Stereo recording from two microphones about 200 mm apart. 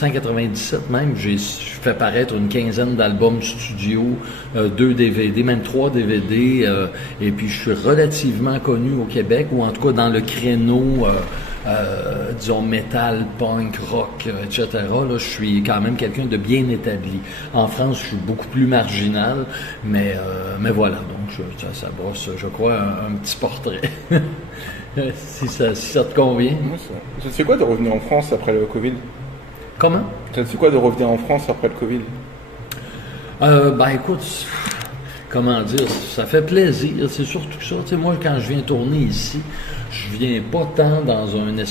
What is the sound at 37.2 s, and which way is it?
Speech, 40° left (ahead or behind).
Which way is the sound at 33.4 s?
55° left (ahead or behind).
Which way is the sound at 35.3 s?
55° left (ahead or behind).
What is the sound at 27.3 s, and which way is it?
Speech, 30° right (ahead or behind).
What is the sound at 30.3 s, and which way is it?
Speech, 30° right (ahead or behind).